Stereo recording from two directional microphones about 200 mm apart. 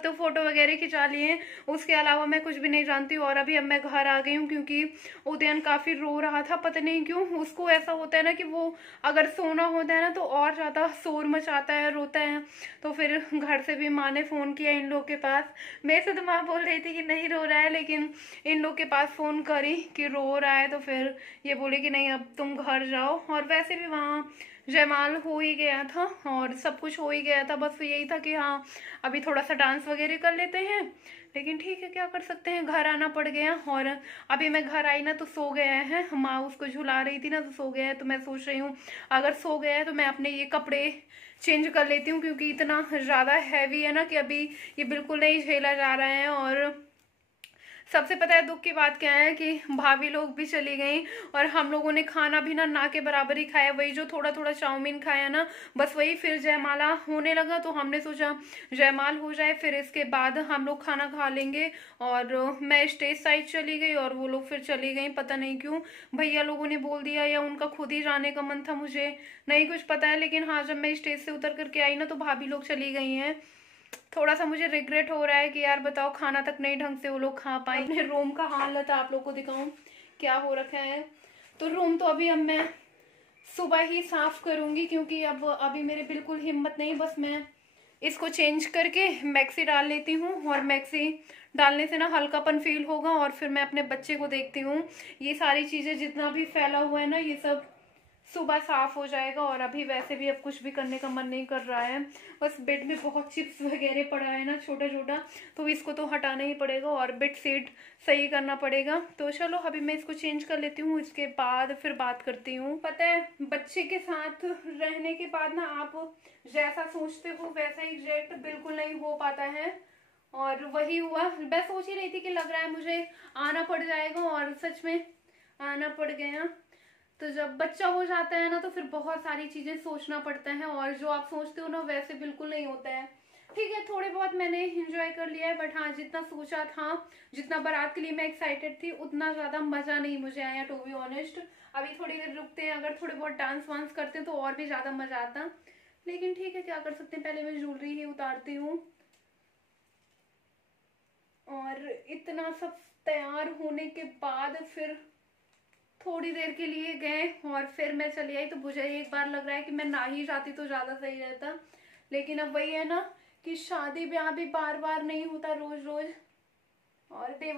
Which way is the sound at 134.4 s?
5° right (ahead or behind).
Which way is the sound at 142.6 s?
5° right (ahead or behind).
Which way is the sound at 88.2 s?
5° right (ahead or behind).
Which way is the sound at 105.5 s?
5° left (ahead or behind).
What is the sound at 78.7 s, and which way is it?
A woman's voice, 25° left (ahead or behind).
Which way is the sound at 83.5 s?
25° left (ahead or behind).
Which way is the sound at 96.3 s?
35° left (ahead or behind).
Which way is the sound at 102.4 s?
35° left (ahead or behind).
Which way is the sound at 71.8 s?
5° right (ahead or behind).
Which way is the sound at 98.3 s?
15° left (ahead or behind).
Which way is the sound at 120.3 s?
Centre (ahead or behind).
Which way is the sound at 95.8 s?
Centre (ahead or behind).